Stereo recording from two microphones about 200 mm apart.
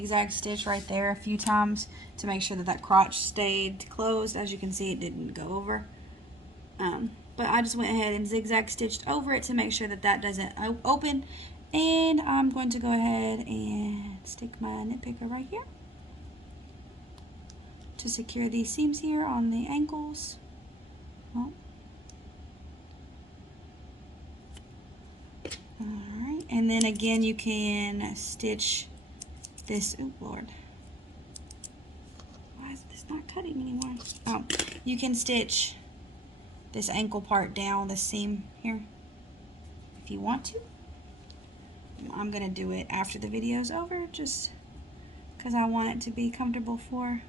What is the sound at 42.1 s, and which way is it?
Speech, 35° right (ahead or behind).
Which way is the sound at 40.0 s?
25° right (ahead or behind).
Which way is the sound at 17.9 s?
30° right (ahead or behind).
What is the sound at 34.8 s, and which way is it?
Speech, 30° right (ahead or behind).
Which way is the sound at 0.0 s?
25° right (ahead or behind).